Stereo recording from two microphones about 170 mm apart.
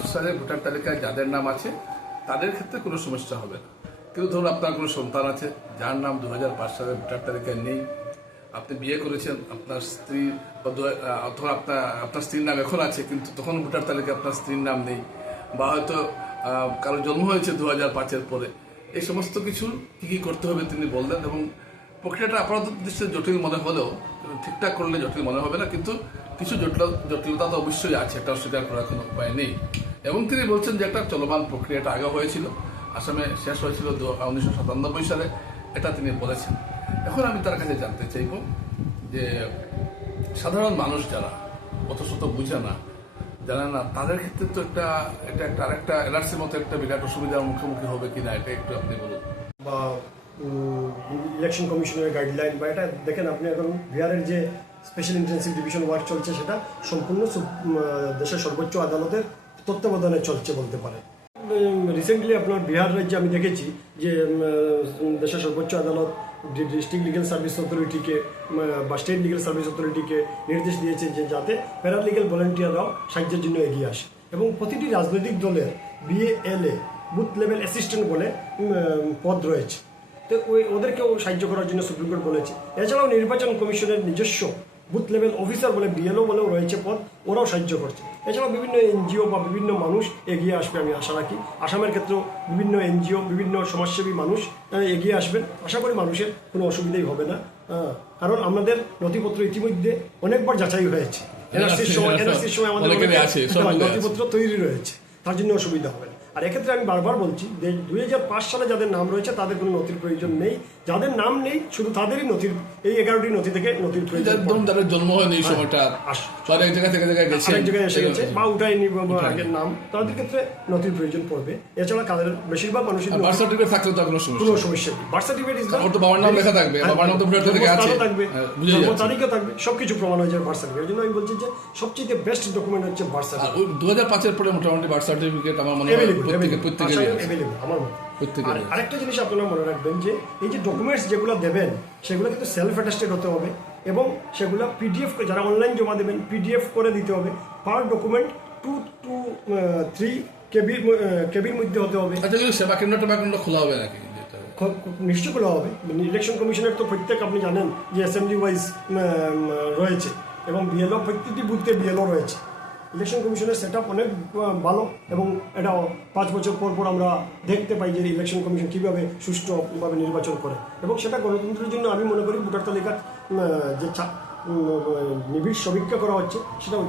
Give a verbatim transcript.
সালের ভোটার তালিকায় যাদের নাম আছে তাদের ক্ষেত্রে কোনো সমস্যা হবে না। কিন্তু ধরুন আপনার কোনো সন্তান আছে যার নাম দু হাজার পাঁচ সালের ভোটার তালিকায় নেই, আপনি বিয়ে করেছেন, আপনার স্ত্রী অথবা আপনার আপনার স্ত্রীর নাম এখন আছে কিন্তু তখন ভোটার তালিকায় আপনার স্ত্রীর নাম নেই, বা হয়তো কারো জন্ম হয়েছে দু হাজার পাঁচের পরে, এই সমস্ত কিছু কী কী করতে হবে তিনি বললেন। এবং প্রক্রিয়াটা আপাতত দৃষ্টিতে জটিল মনে হলেও ঠিকঠাক করলে জটিল মনে হবে না, কিন্তু কিছু জটিল জটিলতা তো অবশ্যই আছে, এটা অস্বীকার করার কোনো উপায় নেই। এবং তিনি বলছেন যে একটা চলমান প্রক্রিয়াটা আগে হয়েছিল, আসামে শেষ হয়েছিল উনিশশো সাতানব্বই সালে, এটা তিনি বলেছেন। এখন আমি তার কাছে জানতে চাইব যে সাধারণ মানুষ যারা অত শত বুঝে না, জানে না, তাদের ক্ষেত্রে তো একটা এটা একটা আরেকটা এনআরসির মতো একটা বিরাট অসুবিধার মুখোমুখি হবে কিনা, এটা একটু আপনি বলুন। বা ইলেকশন কমিশনের গাইডলাইন বা এটা দেখেন আপনি এখন বিহারের যে স্পেশাল ইন্টেনসিভ ডিভিশন ওয়ার্ক চলছে সেটা সম্পূর্ণ দেশের সর্বোচ্চ আদালতের তত্ত্বাবধানে চলছে বলতে পারে। রিসেন্টলি আপনার বিহার রাজ্যে আমি দেখেছি যে দেশের সর্বোচ্চ আদালত ডিস্ট্রিক্ট লিগ্যাল সার্ভিস অথরিটিকে বা স্টেট লিগ্যাল সার্ভিস অথরিটিকে নির্দেশ দিয়েছে যে যাতে প্যারালিগ্যাল ভলেন্টিয়াররাও সাহায্যের জন্য এগিয়ে আসে, এবং প্রতিটি রাজনৈতিক দলের বিএএলএ বুথ লেভেল অ্যাসিস্ট্যান্ট বলে পদ রয়েছে, তো ওই ওদেরকেও সাহায্য করার জন্য সুপ্রিম কোর্ট বলেছে। এছাড়াও নির্বাচন কমিশনের নিজস্ব বুথ লেভেল অফিসার বলে বিএলও বলেও রয়েছে পদ, ওরাও সাহায্য করছে। এছাড়াও বিভিন্ন এনজিও বা বিভিন্ন মানুষ এগিয়ে আসবে আমি আশা রাখি। আসামের ক্ষেত্রেও বিভিন্ন এনজিও, বিভিন্ন সমাজসেবী মানুষ এগিয়ে আসবেন, আশা করি মানুষের কোনো অসুবিধাই হবে না, কারণ আমাদের নথিপত্র ইতিমধ্যে অনেকবার যাচাই হয়েছে, এনআরসির সময় এনআরসির সময় আমাদের নথিপত্র তৈরি রয়েছে, তার জন্য অসুবিধা হবে না। আর এক্ষেত্রে আমি বারবার বলছি যে দুই হাজার পাঁচ সালে যাদের নাম রয়েছে তাদের কোনো নথির প্রয়োজন নেই, যাদের নাম নেই শুধু তাদেরই নথির এই এগারোটি নথি থেকে নথির প্রয়োজন, তাদের জন্ম হয়নি এই সময়টা এক জায়গা থেকে জায়গায় গেছে এক জায়গায় এসে গেছে বা উঠায়নি আগের নাম, তাদের ক্ষেত্রে নথির প্রয়োজন পড়বে। এছাড়া কাদের বেশিরভাগ মানুষের বার্থ সার্টিফিকেট থাকলেও তার কোনো সমস্যা নেই, বার্থ সার্টিফিকেট ইজ ওর তো বাবার নাম লেখা থাকবে, বাবার নাম তো ভোটার থেকে আছে থাকবে, জন্ম তারিখও থাকবে, সবকিছু প্রমাণ হয়ে যাবে বার্থ সার্টিফিকেট। এর জন্য আমি বলছি যে সবচেয়ে বেস্ট ডকুমেন্ট হচ্ছে বার্থ সার্টিফিকেট। দু হাজার পাঁচের পরে মোটামুটি বার্থ সার্টিফিকেট আমার মনে হয় প্রত্যেকের আরেকটা জিনিস আপনারা মনে রাখবেন যে এই যে ডকুমেন্টস যেগুলো দেবেন সেগুলো কিন্তু সেলফ অ্যাটেস্টেড হতে হবে, এবং সেগুলো পিডিএফ যারা অনলাইন জমা দেবেন পিডিএফ করে দিতে হবে। পার ডকুমেন্ট টু টু থ্রি কেবির কেবির মধ্যে হতে হবে। সেবা কেন্দ্র টেবা কেন্দ্র খোলা হবে নাকি? নিশ্চয় খোলা হবে। ইলেকশন কমিশনের তো প্রত্যেক আপনি জানেন যে অ্যাসেম্বলি ওয়াইজ রয়েছে, এবং বিএলও প্রত্যেকটি বুথে বিএলও রয়েছে। ইলেকশন কমিশনের সেট আপ অনেক ভালো, এবং এটা পাঁচ বছর পর পর আমরা দেখতে পাই যে ইলেকশন কমিশন কীভাবে সুষ্ঠুভাবে নির্বাচন করে, এবং সেটা গণতন্ত্রের জন্য আমি মনে করি ভোটার তালিকার যে নিবিড় সমীক্ষা করা হচ্ছে সেটা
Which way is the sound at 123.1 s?
55° right (ahead or behind).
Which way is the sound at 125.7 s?
55° right (ahead or behind).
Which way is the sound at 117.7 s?
Centre (ahead or behind).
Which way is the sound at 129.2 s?
Centre (ahead or behind).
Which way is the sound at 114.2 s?
55° right (ahead or behind).